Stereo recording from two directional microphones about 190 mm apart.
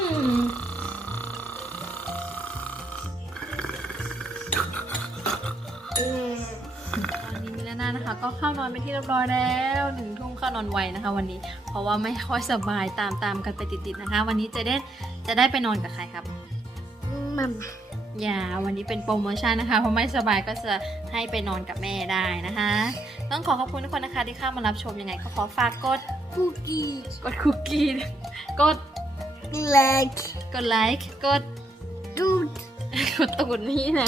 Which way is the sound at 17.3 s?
15° left (ahead or behind).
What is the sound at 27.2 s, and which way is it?
Speech, centre (ahead or behind).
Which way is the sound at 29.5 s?
15° left (ahead or behind).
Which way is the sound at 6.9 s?
Centre (ahead or behind).